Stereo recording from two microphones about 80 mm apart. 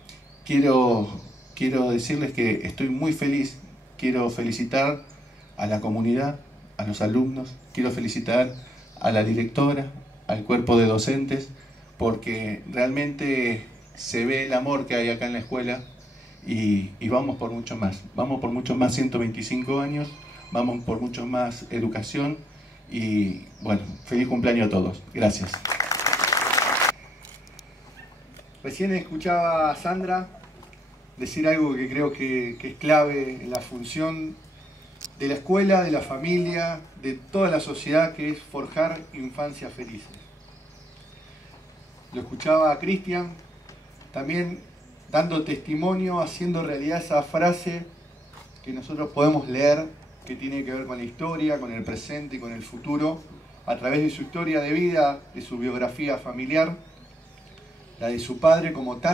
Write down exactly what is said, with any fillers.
quiero, quiero decirles que estoy muy feliz. Quiero felicitar a la comunidad, a los alumnos, quiero felicitar a la directora, al cuerpo de docentes, porque realmente se ve el amor que hay acá en la escuela y, y vamos por mucho más. Vamos por mucho más ciento veinticinco años, vamos por mucho más educación y, bueno, feliz cumpleaños a todos. Gracias. Recién escuchaba a Sandra decir algo que creo que, que es clave en la función de la escuela, de la familia, de toda la sociedad, que es forjar infancias felices. Lo escuchaba a Cristian, también dando testimonio, haciendo realidad esa frase que nosotros podemos leer, que tiene que ver con la historia, con el presente y con el futuro, a través de su historia de vida, de su biografía familiar, la de su padre como tal.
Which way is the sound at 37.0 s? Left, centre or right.
Centre.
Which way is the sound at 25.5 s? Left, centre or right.
Left.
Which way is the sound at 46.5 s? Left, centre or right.
Left.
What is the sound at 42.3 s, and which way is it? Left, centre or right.
Speech, left.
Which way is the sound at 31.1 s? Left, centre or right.
Centre.